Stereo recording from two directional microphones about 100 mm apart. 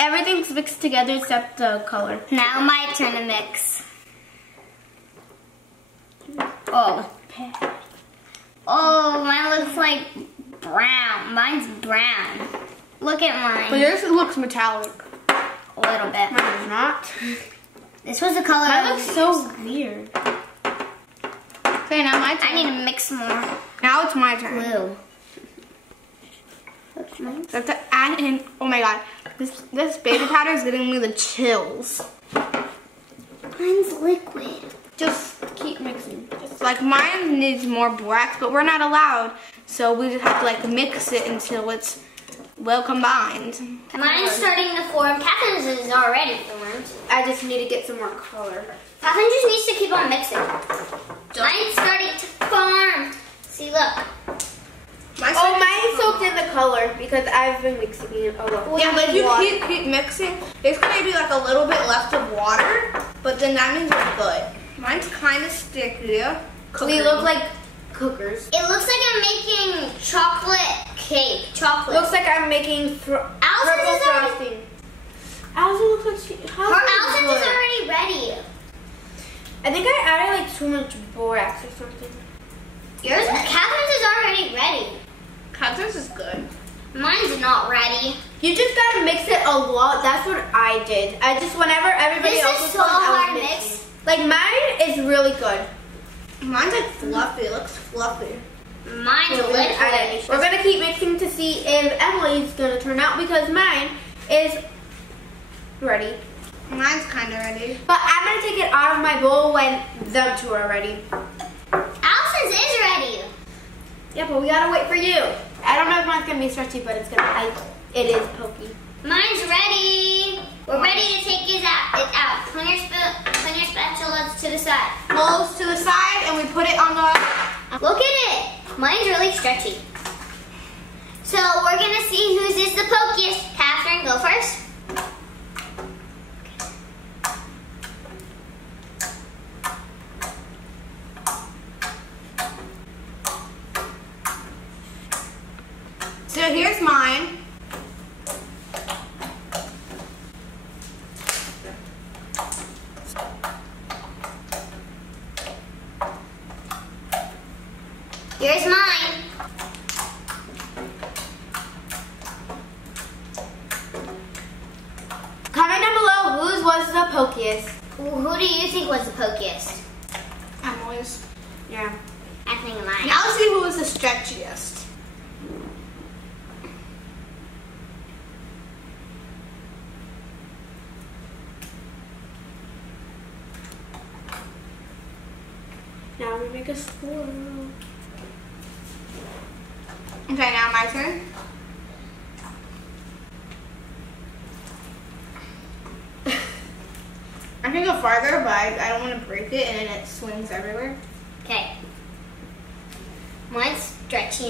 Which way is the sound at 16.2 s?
15° left (ahead or behind).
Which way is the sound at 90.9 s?
Centre (ahead or behind).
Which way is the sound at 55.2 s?
Centre (ahead or behind).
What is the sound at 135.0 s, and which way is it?
Tick-tock, 5° left (ahead or behind).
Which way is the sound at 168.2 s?
10° left (ahead or behind).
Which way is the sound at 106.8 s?
5° right (ahead or behind).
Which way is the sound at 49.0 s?
15° left (ahead or behind).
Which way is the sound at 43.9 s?
15° left (ahead or behind).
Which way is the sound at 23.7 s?
15° right (ahead or behind).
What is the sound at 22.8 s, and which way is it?
Dishes, 20° left (ahead or behind).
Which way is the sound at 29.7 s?
10° right (ahead or behind).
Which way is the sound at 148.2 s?
Centre (ahead or behind).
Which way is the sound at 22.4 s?
15° left (ahead or behind).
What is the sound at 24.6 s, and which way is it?
Speech, 5° left (ahead or behind).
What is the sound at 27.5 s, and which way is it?
A woman's voice, 10° right (ahead or behind).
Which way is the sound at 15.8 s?
15° left (ahead or behind).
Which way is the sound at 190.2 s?
5° right (ahead or behind).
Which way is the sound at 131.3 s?
10° left (ahead or behind).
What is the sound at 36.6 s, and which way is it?
Speech, 5° right (ahead or behind).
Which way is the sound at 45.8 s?
10° left (ahead or behind).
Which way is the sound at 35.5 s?
5° left (ahead or behind).